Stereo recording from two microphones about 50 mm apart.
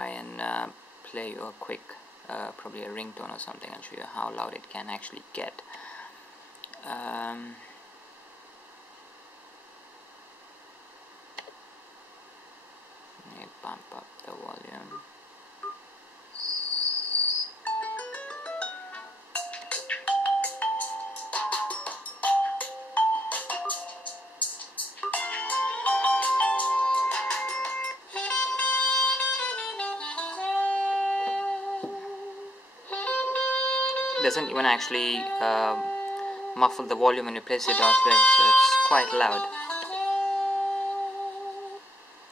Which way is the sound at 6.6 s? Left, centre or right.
Left.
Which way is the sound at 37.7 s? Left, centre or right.
Left.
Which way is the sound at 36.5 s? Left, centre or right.
Centre.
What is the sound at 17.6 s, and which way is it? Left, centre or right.
Music, left.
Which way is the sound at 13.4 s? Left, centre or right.
Left.